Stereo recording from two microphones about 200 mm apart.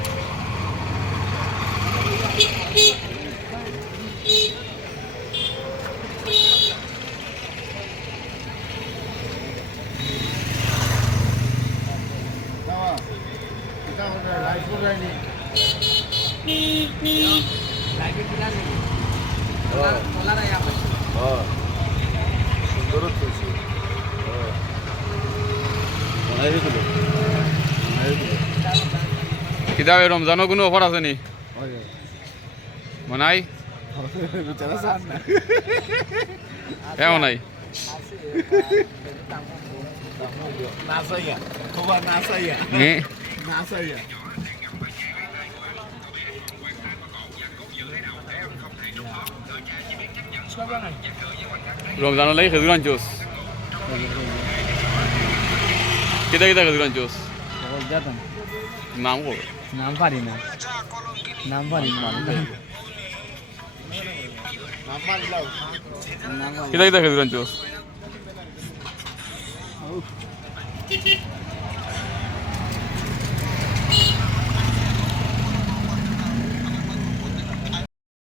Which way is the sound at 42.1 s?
55° right (ahead or behind).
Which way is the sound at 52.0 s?
10° left (ahead or behind).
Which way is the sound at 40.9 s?
65° right (ahead or behind).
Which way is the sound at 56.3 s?
5° left (ahead or behind).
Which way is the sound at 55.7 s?
35° right (ahead or behind).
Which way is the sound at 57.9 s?
35° left (ahead or behind).